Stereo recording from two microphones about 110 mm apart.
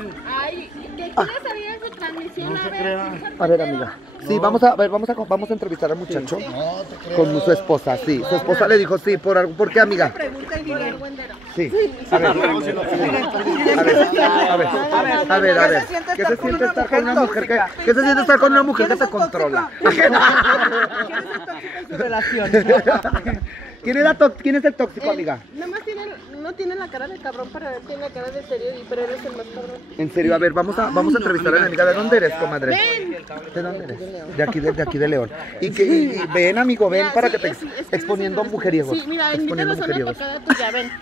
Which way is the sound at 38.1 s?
45° left (ahead or behind).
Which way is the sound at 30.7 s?
30° left (ahead or behind).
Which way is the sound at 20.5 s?
5° right (ahead or behind).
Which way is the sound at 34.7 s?
30° left (ahead or behind).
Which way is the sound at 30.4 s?
15° left (ahead or behind).